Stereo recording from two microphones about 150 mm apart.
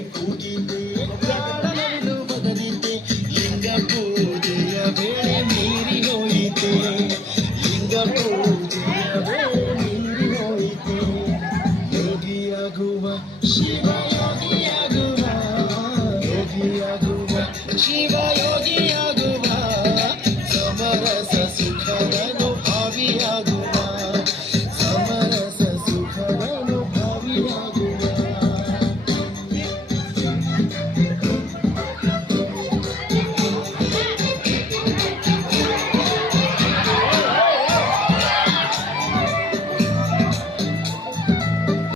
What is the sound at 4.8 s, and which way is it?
Music, 65° right (ahead or behind).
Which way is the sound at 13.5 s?
30° left (ahead or behind).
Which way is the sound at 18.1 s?
90° right.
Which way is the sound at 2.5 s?
50° right (ahead or behind).